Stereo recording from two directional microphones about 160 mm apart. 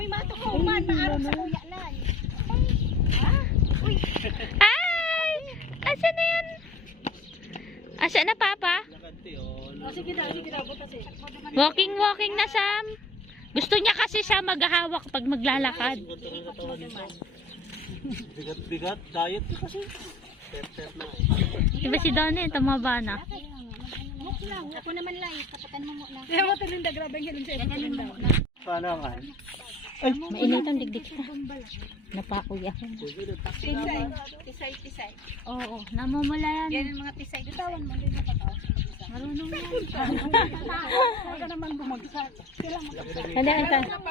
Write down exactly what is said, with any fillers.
May matukuman, maarap sa kuya nan. Ha? Uy. Ay! Asa na yan? Asa na, Papa? Oh, sige na, sige na. Walking, walking na, Sam. Gusto niya kasi siya maghahawak pag maglalakad. Bigat-bigat, diet kasi. Diba si Donnie, tumaba na? Ako naman lang, kapatan mo muna. Kaya mo tulinda, grabe ang hiling sa'yo. Paano nga? Ay, mainitang digdig ka. Napakuya. Tisay, tisay, tisay. Oo, namumula yan. Yan ang mga tisay. Bitawan mo, hindi mo patawa. Marunong yan. Huwag ka naman bumagsak. Kailangan mo.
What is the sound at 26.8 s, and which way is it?
A woman's voice, 70° left (ahead or behind).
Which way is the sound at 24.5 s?
50° right (ahead or behind).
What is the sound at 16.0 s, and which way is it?
Speech, 80° left.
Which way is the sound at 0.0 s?
20° right (ahead or behind).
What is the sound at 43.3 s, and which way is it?
Speech, 35° left (ahead or behind).